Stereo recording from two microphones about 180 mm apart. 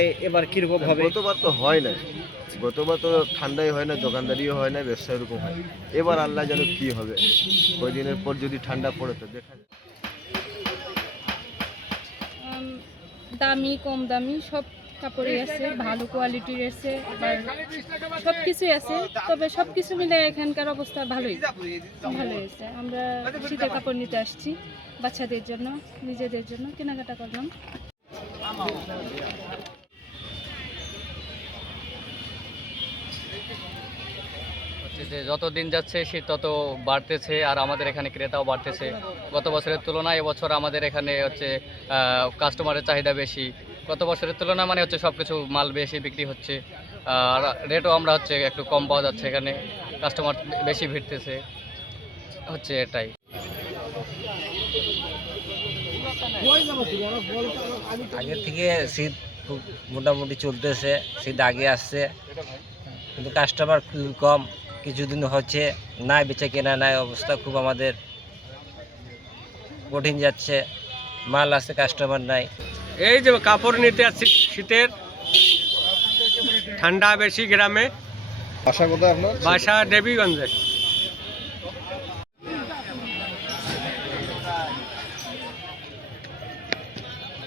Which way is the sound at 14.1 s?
5° right (ahead or behind).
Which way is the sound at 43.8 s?
5° right (ahead or behind).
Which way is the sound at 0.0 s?
60° left (ahead or behind).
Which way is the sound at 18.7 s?
10° right (ahead or behind).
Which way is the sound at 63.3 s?
10° right (ahead or behind).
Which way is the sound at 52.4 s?
5° right (ahead or behind).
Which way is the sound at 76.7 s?
5° right (ahead or behind).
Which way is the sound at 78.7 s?
50° left (ahead or behind).